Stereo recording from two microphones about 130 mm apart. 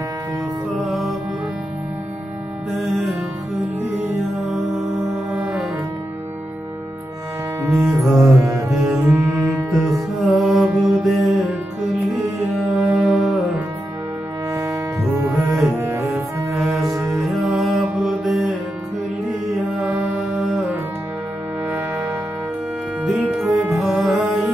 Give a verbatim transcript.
निगाहे इंतखाब देख लिया, हो गए फैज़याब देख लिया, दिल को भाई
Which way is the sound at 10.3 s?
Centre (ahead or behind).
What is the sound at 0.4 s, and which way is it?
Music, centre (ahead or behind).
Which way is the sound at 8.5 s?
25° right (ahead or behind).